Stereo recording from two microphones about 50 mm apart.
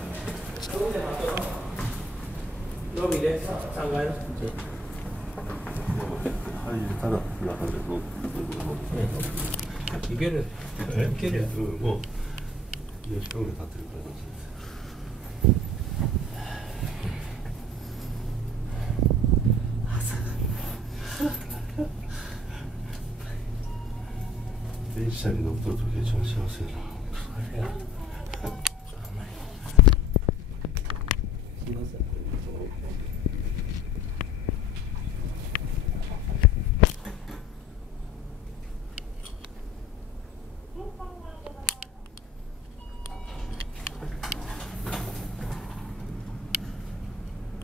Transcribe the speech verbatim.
ロビーでさんがいの。はい、ただ中でどういける。いける。うん、もうよじかんぐらい経ってるから。電車に乗っとるとき一番幸せやな。それや。すみません。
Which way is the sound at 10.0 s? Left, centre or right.
Centre.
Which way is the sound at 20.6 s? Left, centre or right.
Centre.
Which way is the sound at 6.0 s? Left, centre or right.
Centre.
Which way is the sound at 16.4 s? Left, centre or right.
Centre.